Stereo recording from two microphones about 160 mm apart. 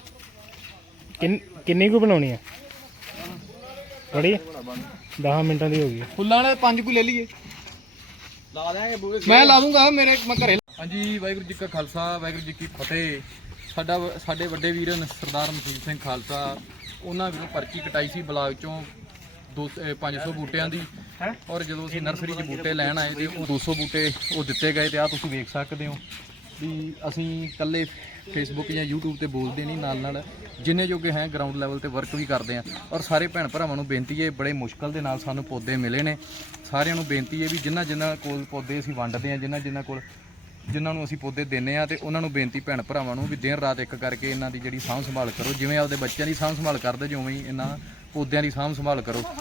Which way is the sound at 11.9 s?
25° right (ahead or behind).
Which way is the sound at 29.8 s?
25° right (ahead or behind).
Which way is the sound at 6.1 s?
35° right (ahead or behind).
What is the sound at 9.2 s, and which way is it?
Speech, 40° right (ahead or behind).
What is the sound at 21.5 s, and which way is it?
Speech, 25° right (ahead or behind).